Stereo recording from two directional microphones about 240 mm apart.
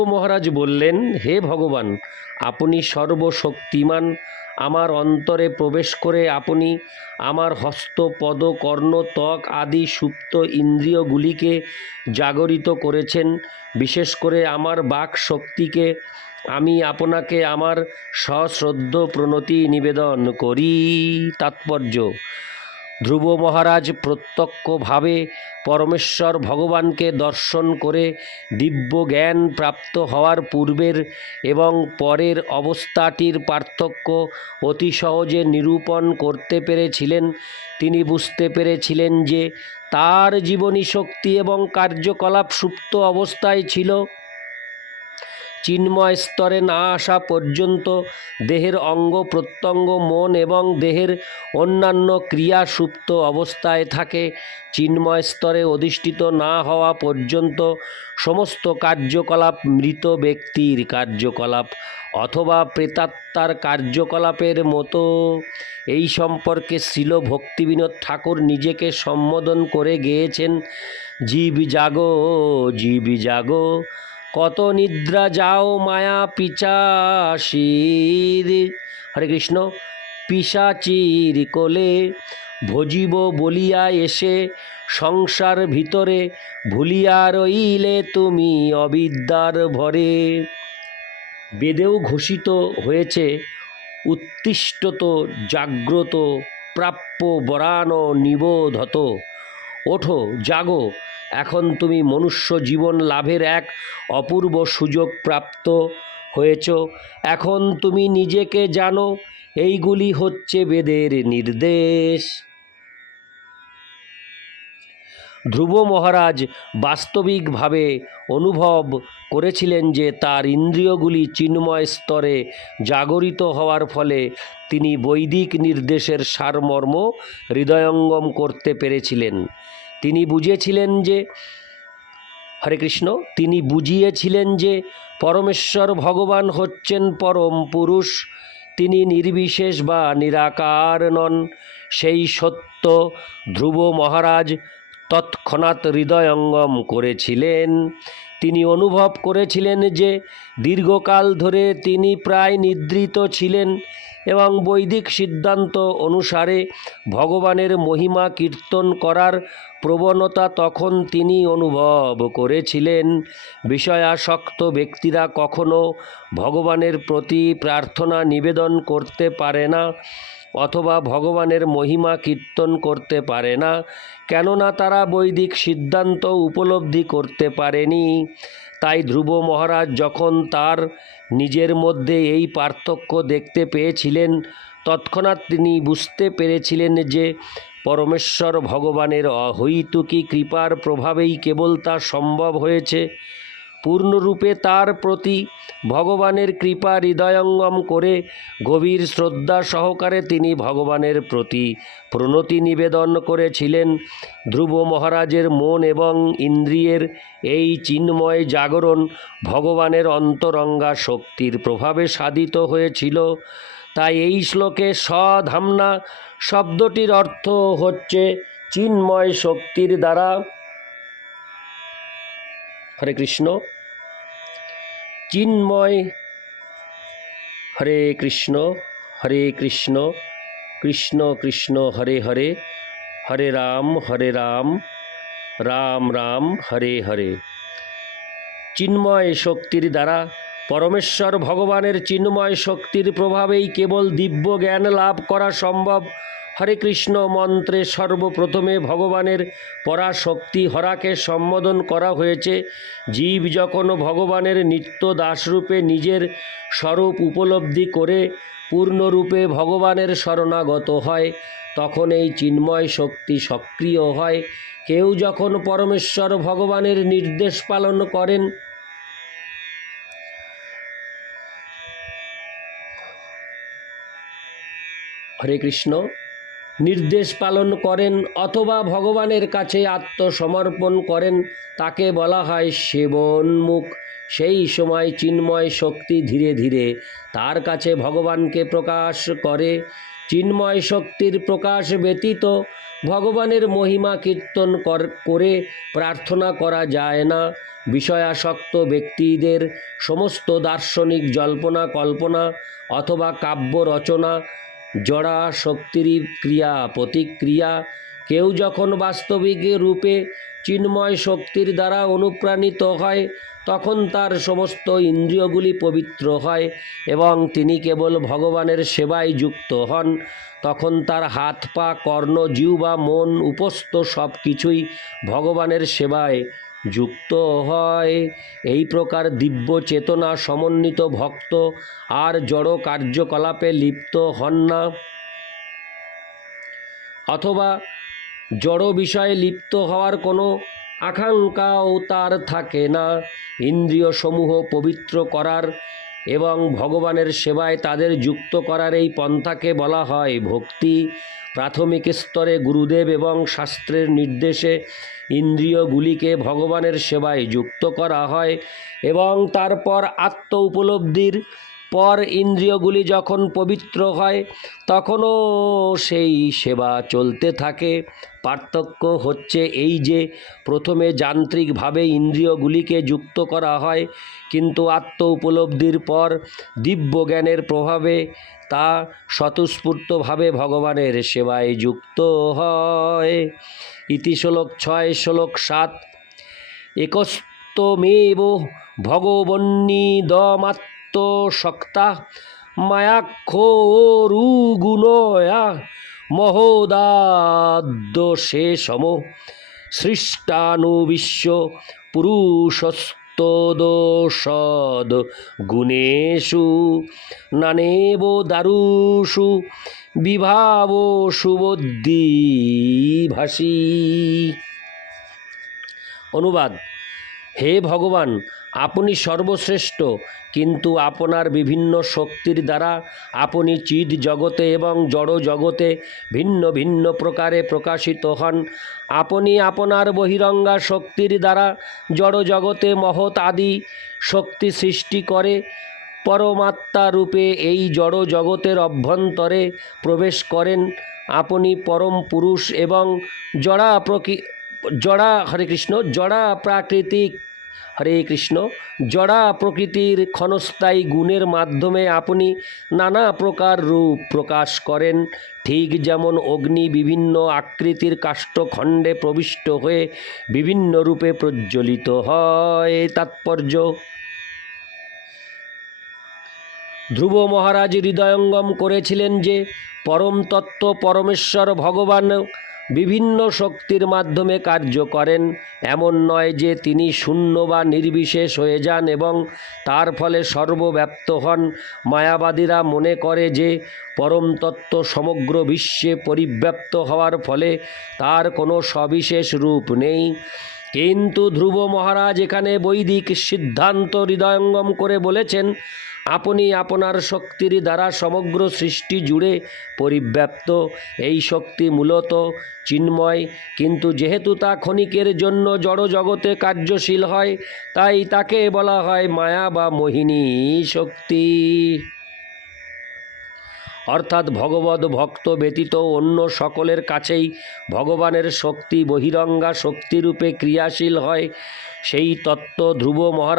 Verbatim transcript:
মহারাজ বললেন, হে ভগবান, আপনি সর্বশক্তিমান। আমার অন্তরে প্রবেশ করে আপনি আমার হস্ত, পদ, কর্ণ, ত্বক আদি সুপ্ত ইন্দ্রিয়গুলিকে জাগরিত করেছেন। বিশেষ করে আমার বাক শক্তিকে আমি আপনাকে আমার সশ্রদ্ধ প্রণতি নিবেদন করি। তাৎপর্য: ধ্রুব মহারাজ প্রত্যক্ষভাবে পরমেশ্বর ভগবানকে দর্শন করে দিব্য জ্ঞান প্রাপ্ত হওয়ার পূর্বের এবং পরের অবস্থাটির পার্থক্য অতি সহজে নিরূপণ করতে পেরেছিলেন। তিনি বুঝতে পেরেছিলেন যে তার জীবনী শক্তি এবং কার্যকলাপ সুপ্ত অবস্থায় ছিল। চিন্ময় স্তরে না আসা পর্যন্ত দেহের অঙ্গ প্রত্যঙ্গ, মন এবং দেহের অন্যান্য ক্রিয়া সুপ্ত অবস্থায় থাকে। চিন্ময় স্তরে অধিষ্ঠিত না হওয়া পর্যন্ত সমস্ত কার্যকলাপ মৃত ব্যক্তির কার্যকলাপ অথবা প্রেতাত্মার কার্যকলাপের মতো। এই সম্পর্কে শ্রীল ভক্তিবিনোদ ঠাকুর নিজেকে সম্বোধন করে গেয়েছেন, জীব জাগো, জীব জাগো, কত নিদ্রা যাও মায়া পিশাচির। হরে কৃষ্ণ। পিশাচির কোলে ভজিব বলিয়া এসে সংসার ভিতরে ভুলিয়া রইলে তুমি অবিদ্যার ভরে। বেদেও ঘোষিত হয়েছে, উত্তিষ্ঠত জাগ্রত প্রাপ্য বরান নিবোধত। ওঠো, জাগো, এখন তুমি মনুষ্য জীবন লাভের এক অপূর্ব সুযোগ প্রাপ্ত হয়েছ। এখন তুমি নিজেকে জানো। এইগুলি হচ্ছে বেদের নির্দেশ। ধ্রুব মহারাজ বাস্তবিকভাবে অনুভব করেছিলেন যে তার ইন্দ্রিয়গুলি চিন্ময় স্তরে জাগরিত হওয়ার ফলে তিনি বৈদিক নির্দেশের সারমর্ম হৃদয়ঙ্গম করতে পেরেছিলেন। তিনি বুঝেছিলেন যে হরে কৃষ্ণ তিনি বুঝিয়েছিলেন যে পরমেশ্বর ভগবান হচ্ছেন পরম পুরুষ। তিনি নির্বিশেষ বা নিরাকার নন। সেই সত্য ধ্রুব মহারাজ তৎক্ষণাৎ হৃদয়ঙ্গম করেছিলেন। তিনি অনুভব করেছিলেন যে দীর্ঘকাল ধরে তিনি প্রায় নিদ্রিত ছিলেন এবং বৈদিক সিদ্ধান্ত অনুসারে ভগবানের মহিমা কীর্তন করার প্রবণতা তখন তিনি অনুভব করেছিলেন। বিষয়াসক্ত ব্যক্তিরা কখনো ভগবানের প্রতি প্রার্থনা নিবেদন করতে পারে না অথবা ভগবানের মহিমা কীর্তন করতে পারে না, কেননা তারা বৈদিক সিদ্ধান্ত উপলব্ধি করতে পারেনি। তাই ধ্রুব মহারাজ যখন তার নিজের মধ্যে এই পার্থক্য দেখতে পেয়েছিলেন, তৎক্ষণাৎ তিনি বুঝতে পেরেছিলেন যে পরমেশ্বর ভগবানের অহৈতুকী কৃপার প্রভাবেই কেবল তা সম্ভব হয়েছে। পূর্ণরূপে তার প্রতি ভগবানের কৃপা হৃদয়ঙ্গম করে গভীর শ্রদ্ধা সহকারে তিনি ভগবানের প্রতি প্রণতি নিবেদন করেছিলেন। ধ্রুব মহারাজের মন এবং ইন্দ্রিয়ের এই চিন্ময় জাগরণ ভগবানের অন্তরঙ্গা শক্তির প্রভাবে সাধিত হয়েছিল। তাই এই শ্লোকে স্বধাম্না শব্দটির অর্থ হচ্ছে চিন্ময় শক্তির দ্বারা। হরে কৃষ্ণ। চিন্ময় হরে কৃষ্ণ হরে কৃষ্ণ কৃষ্ণ কৃষ্ণ হরে হরে, হরে রাম হরে রাম রাম রাম হরে হরে। চিন্ময় শক্তির দ্বারা পরমেশ্বর ভগবানের চিন্ময় শক্তির প্রভাবেই কেবল দিব্য জ্ঞান লাভ করা সম্ভব। হরে কৃষ্ণ মন্ত্রে সর্বপ্রথমে ভগবানের পরাশক্তি হরাকে সম্বোধন করা হয়েছে। জীব যখন ভগবানের নিত্য দাসরূপে নিজের স্বরূপ উপলব্ধি করে পূর্ণরূপে ভগবানের শরণাগত হয়, তখন এই চিন্ময় শক্তি সক্রিয় হয়। কেউ যখন পরমেশ্বর ভগবানের নির্দেশ পালন করেন হরে কৃষ্ণ। নির্দেশ পালন করেন অথবা ভগবানের কাছে আত্মসমর্পণ করেন তাকে বলা হয় সেবন্মুখ। সেই সময় চিন্ময় শক্তি ধীরে ধীরে তার কাছে ভগবানকে প্রকাশ করে। চিন্ময় শক্তির প্রকাশ ব্যতীত ভগবানের মহিমা কীর্তন করে প্রার্থনা করা যায় না। বিষয়াসক্ত ব্যক্তিদের সমস্ত দার্শনিক জল্পনা কল্পনা অথবা কাব্য রচনা জড়া শক্তিরই ক্রিয়া প্রতিক্রিয়া। কেউ যখন বাস্তবিক রূপে চিন্ময় শক্তির দ্বারা অনুপ্রাণিত হয় তখন তার সমস্ত ইন্দ্রিয়গুলি পবিত্র হয় এবং তিনি কেবল ভগবানের সেবায় যুক্ত হন। তখন তার হাত পা কর্ণ জিহ্বা মন উপস্থ সব কিছুই ভগবানের সেবায় যুক্ত হয়। এই প্রকার দিব্য চেতনা সমন্বিত ভক্ত আর জড় কার্যকলাপে লিপ্ত হন না অথবা জড় বিষয়ে লিপ্ত হওয়ার কোনো আকাঙ্ক্ষাও তার থাকে না। ইন্দ্রিয় সমূহ পবিত্র করার এবং ভগবানের সেবায় তাদের যুক্ত করার এই পন্থাকে বলা হয় ভক্তি। প্রাথমিক স্তরে গুরুদেব এবং শাস্ত্রের নির্দেশে ইন্দ্রিয়গুলিকে ভগবানের সেবায় যুক্ত করা হয় এবং তারপর আত্ম উপলব্ধির পর ইন্দ্রিয়গুলি যখন পবিত্র হয় তখনও সেই সেবা চলতে থাকে। পার্থক্য হচ্ছে এই যে প্রথমে যান্ত্রিকভাবে ইন্দ্রিয়গুলিকে যুক্ত করা হয় কিন্তু আত্ম উপলব্ধির পর দিব্য জ্ঞানের প্রভাবে তা স্বতঃস্ফূর্তভাবে ভগবানের সেবায় যুক্ত হয়। ইতি শ্লোক ছয় শ্লোক সাত। একস্তমেব ভগবন্নিদমাত্মশক্তা মায়াক্ষোরুগুণয়া মহোদাদ্যশে সম সৃষ্টানুবিশ্ব পুরুষস্তদোষদ গুণেষু নানেব দারুষু বিভাব সুবুদ্ধি ভাসি। অনুবাদ: হে ভগবান, আপনি সর্বশ্রেষ্ঠ, কিন্তু আপনার বিভিন্ন শক্তির দ্বারা আপনি চিদ জগতে এবং জড় জগতে ভিন্ন ভিন্ন প্রকারে প্রকাশিত হন। আপনি আপনার বহিরঙ্গা শক্তির দ্বারা জড় জগতে মহৎ আদি শক্তি সৃষ্টি করে পরমাত্মা রূপে এই জড় জগতের অভ্যন্তরে প্রবেশ করেন। আপনি পরম পুরুষ এবং জড়া প্রকৃ জড়া হরে কৃষ্ণ জড়া প্রাকৃতিক হরে কৃষ্ণ জড়া প্রকৃতির ক্ষণস্থায়ী গুণের মাধ্যমে আপনি নানা প্রকার রূপ প্রকাশ করেন। ঠিক যেমন অগ্নি বিভিন্ন আকৃতির কাষ্ঠখণ্ডে প্রবিষ্ট হয়ে বিভিন্ন রূপে প্রজ্বলিত হয়। তাৎপর্য: ধ্রুব মহারাজ হৃদয়ঙ্গম করেছিলেন যে পরম তত্ত্ব পরমেশ্বর ভগবান বিভিন্ন শক্তির মাধ্যমে কার্য করেন। এমন নয় যে তিনি শূন্য বা নির্বিশেষ হয়ে যান এবং তার ফলে সর্বব্যাপ্ত হন। মায়াবাদীরা মনে করে যে পরম তত্ত্ব সমগ্র বিশ্বে পরিব্যাপ্ত হওয়ার ফলে তার কোনো সবিশেষ রূপ নেই। কিন্তু ধ্রুব মহারাজ এখানে বৈদিক সিদ্ধান্ত হৃদয়ঙ্গম করে বলেছেন, আপনি আপনার শক্তির দ্বারা সমগ্র সৃষ্টি জুড়ে পরিব্যাপ্ত। এই শক্তি মূলত চিন্ময়, কিন্তু যেহেতু তা ক্ষণিকের জন্য জড় জগতে কার্যশীল হয় তাই তাকে বলা হয় মায়া বা মোহিনী শক্তি। অর্থাৎ ভগবদ ভক্ত ব্যতীত অন্য সকলের কাছেই ভগবানের শক্তি বহিরঙ্গা শক্তিরূপে ক্রিয়াশীল হয়। সেই তত্ত্ব ধ্রুব মহারাজ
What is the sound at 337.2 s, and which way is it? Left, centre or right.
A man's voice, left.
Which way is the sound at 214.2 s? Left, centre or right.
Left.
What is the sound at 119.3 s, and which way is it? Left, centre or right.
Speech, left.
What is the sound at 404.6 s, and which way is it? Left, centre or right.
Speech, left.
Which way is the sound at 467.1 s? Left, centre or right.
Left.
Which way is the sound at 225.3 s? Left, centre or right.
Left.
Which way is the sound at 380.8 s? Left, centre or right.
Left.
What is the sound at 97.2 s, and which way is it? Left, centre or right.
Speech, left.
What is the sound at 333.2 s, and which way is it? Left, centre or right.
A man's voice, left.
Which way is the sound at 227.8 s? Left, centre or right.
Left.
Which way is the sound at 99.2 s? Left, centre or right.
Right.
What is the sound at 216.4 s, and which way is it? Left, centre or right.
Mantra, left.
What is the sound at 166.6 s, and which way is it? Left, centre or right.
Speech, left.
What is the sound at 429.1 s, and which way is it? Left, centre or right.
A man's voice, left.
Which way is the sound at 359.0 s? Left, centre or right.
Left.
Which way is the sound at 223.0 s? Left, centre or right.
Left.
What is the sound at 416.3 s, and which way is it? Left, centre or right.
Speech, left.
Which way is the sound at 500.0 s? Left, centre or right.
Left.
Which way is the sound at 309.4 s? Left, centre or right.
Left.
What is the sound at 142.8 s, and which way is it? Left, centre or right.
Speech, left.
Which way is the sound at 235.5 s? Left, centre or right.
Left.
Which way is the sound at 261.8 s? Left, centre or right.
Left.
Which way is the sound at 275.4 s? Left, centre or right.
Left.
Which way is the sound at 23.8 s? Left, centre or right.
Left.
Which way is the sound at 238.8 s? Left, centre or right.
Left.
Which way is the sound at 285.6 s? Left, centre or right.
Left.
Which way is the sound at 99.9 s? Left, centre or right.
Left.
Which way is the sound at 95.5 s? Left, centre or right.
Left.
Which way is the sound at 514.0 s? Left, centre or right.
Left.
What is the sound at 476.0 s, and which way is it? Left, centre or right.
A man's voice, left.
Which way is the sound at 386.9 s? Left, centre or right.
Left.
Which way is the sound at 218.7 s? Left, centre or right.
Centre.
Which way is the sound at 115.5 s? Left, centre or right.
Left.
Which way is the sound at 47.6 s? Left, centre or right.
Left.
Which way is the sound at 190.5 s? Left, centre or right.
Left.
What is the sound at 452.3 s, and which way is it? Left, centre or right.
Speech, left.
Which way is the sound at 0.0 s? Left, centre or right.
Left.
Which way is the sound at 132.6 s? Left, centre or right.
Left.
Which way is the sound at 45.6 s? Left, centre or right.
Left.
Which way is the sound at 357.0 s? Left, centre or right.
Left.